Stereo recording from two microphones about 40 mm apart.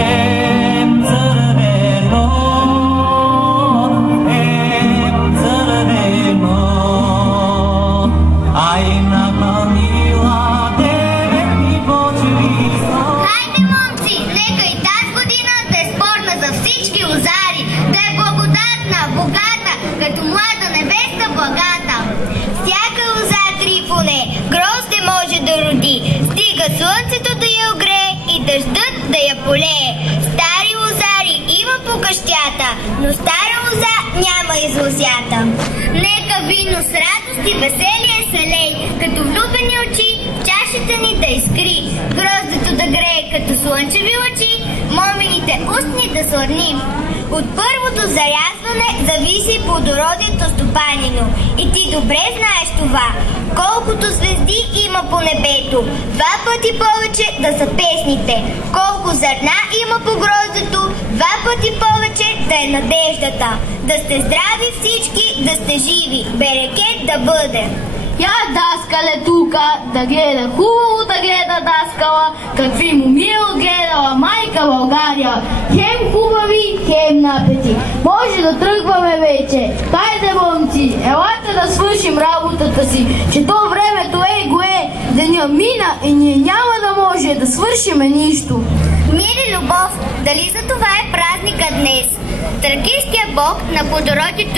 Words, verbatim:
Слънцето да я огрее и дъждът да я полее. Стари лозари има по къщята, но стара лоза няма из лозята. Нека вино с радост и веселие се лей, като влюбени очи в чашите ни да изкри. Гроздето да грее като слънчеви лъчи, момините устни да сладни. От първото зарязване зависи плодородието стопанину. И ти добре знаеш това. Колкото звезди има по небето, два пъти повече да са песните. Колко зърна има по гроздето, два пъти повече да е надеждата. Да сте здрави всички, да сте живи, берекет да бъде. Я даскале тука, да гледа хубаво, да гледа даскала, какви му мило гледала майка България. Хем хубави, хем напети. Може да тръгваме вече. Хайде, момци, елате да свършим работата си, че то времето е го е. Деня мина и ние няма да може да свършиме нищо. Мир и любов, дали за това е празника днес? Тракийския бог на плодородието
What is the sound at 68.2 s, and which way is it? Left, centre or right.
Music, left.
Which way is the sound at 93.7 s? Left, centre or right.
Centre.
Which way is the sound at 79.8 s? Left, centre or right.
Right.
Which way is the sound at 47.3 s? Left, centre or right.
Left.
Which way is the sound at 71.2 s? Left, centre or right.
Left.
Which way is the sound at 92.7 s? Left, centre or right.
Right.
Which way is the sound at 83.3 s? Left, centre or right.
Right.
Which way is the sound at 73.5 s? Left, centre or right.
Left.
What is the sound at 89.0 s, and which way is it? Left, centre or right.
A woman's voice, right.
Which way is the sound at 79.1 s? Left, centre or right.
Left.